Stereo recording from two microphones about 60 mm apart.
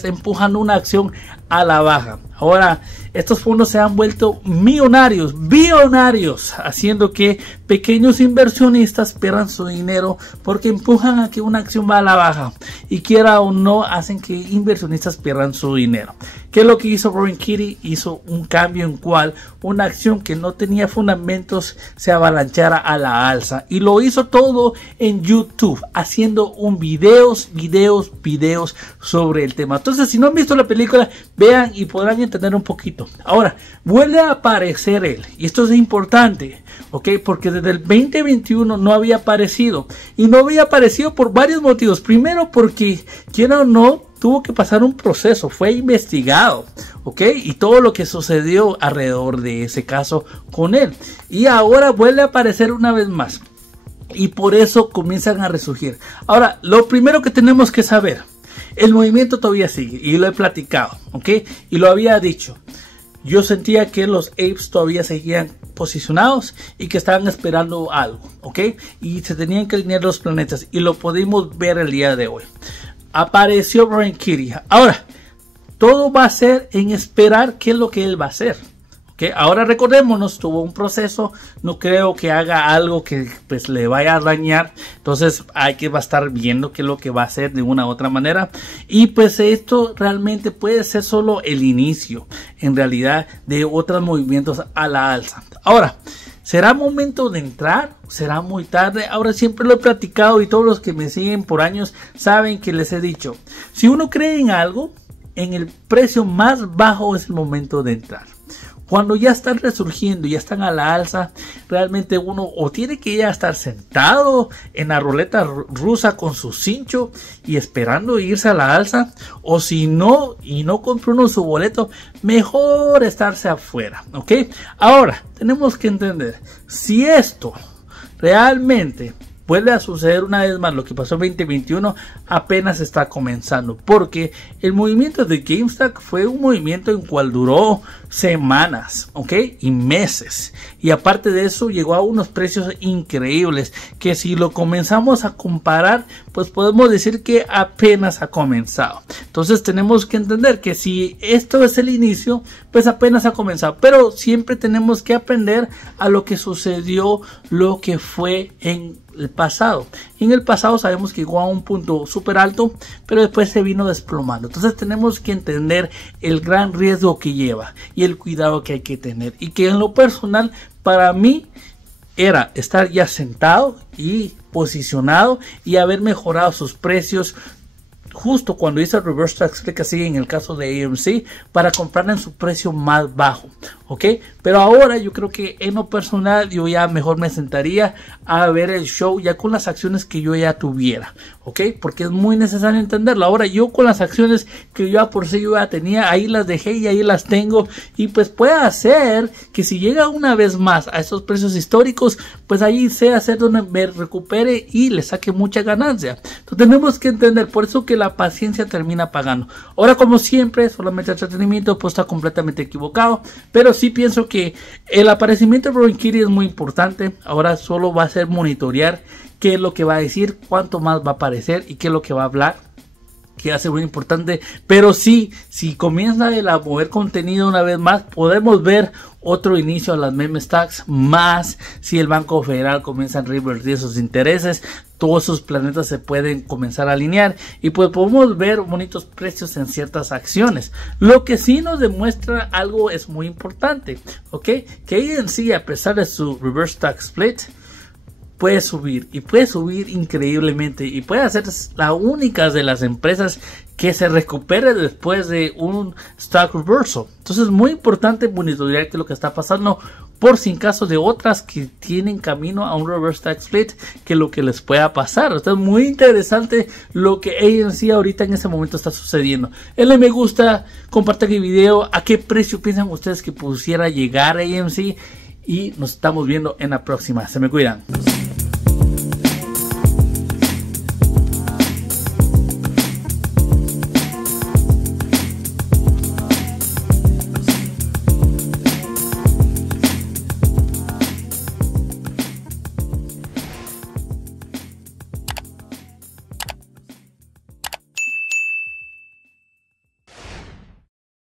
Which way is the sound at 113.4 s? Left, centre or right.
Right.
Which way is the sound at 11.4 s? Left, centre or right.
Right.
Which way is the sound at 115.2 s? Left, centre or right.
Centre.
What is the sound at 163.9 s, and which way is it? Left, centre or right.
Speech, right.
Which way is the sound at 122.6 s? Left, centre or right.
Right.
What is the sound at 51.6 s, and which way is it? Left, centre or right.
Speech, right.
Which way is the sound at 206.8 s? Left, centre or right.
Right.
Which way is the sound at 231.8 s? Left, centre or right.
Centre.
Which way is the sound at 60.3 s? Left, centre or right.
Right.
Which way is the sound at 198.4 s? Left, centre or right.
Right.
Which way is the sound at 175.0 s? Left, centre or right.
Right.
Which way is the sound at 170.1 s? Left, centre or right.
Right.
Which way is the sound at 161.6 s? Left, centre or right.
Right.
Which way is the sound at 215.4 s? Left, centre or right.
Right.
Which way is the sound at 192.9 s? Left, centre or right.
Centre.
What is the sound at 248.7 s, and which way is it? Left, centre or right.
Speech, right.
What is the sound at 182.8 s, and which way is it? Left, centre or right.
Speech, right.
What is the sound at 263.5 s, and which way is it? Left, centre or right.
Speech, right.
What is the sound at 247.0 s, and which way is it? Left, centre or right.
Speech, right.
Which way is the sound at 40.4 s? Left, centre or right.
Right.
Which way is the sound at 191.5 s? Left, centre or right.
Right.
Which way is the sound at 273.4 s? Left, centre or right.
Right.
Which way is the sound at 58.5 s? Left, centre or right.
Right.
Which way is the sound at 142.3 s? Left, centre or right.
Right.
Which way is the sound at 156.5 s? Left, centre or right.
Centre.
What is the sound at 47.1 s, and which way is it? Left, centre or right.
Speech, right.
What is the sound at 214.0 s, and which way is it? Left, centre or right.
Speech, centre.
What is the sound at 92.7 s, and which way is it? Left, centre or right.
Speech, right.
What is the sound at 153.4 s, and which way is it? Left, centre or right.
Speech, centre.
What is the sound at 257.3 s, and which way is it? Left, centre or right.
Speech, right.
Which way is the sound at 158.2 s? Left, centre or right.
Right.